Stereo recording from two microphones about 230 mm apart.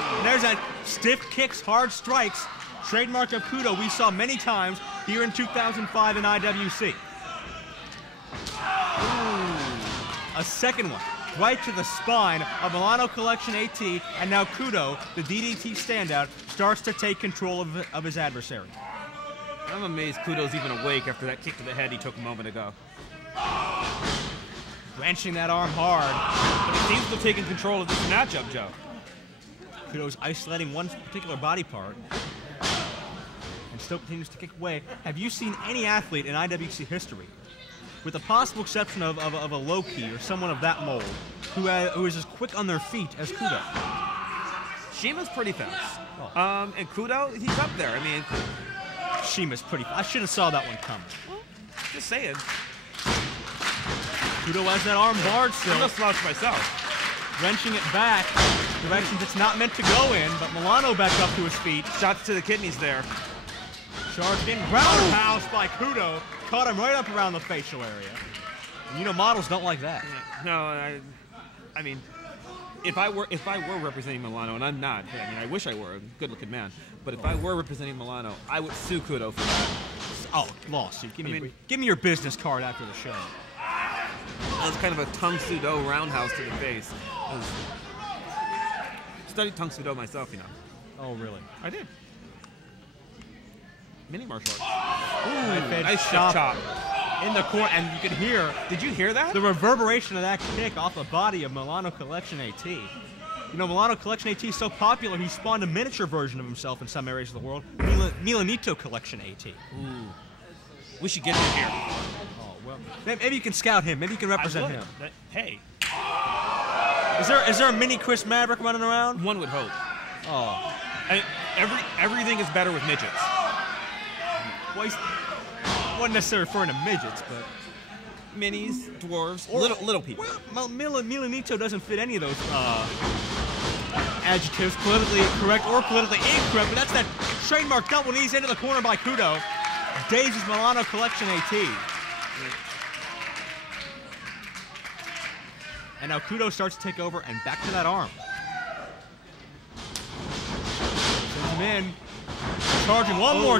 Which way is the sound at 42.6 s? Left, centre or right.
Centre.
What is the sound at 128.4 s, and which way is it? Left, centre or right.
Speech, centre.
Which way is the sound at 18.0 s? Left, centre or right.
Centre.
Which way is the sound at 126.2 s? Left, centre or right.
Centre.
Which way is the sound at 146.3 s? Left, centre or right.
Centre.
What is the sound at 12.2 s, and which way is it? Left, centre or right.
Speech, centre.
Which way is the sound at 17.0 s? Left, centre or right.
Centre.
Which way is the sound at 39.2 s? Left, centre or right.
Left.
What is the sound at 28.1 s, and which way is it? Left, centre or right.
Speech, centre.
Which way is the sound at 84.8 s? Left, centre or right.
Centre.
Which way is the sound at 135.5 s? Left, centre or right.
Centre.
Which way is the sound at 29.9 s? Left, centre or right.
Centre.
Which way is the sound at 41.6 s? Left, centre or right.
Centre.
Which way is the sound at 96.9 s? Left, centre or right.
Centre.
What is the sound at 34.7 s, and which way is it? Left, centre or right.
Speech, centre.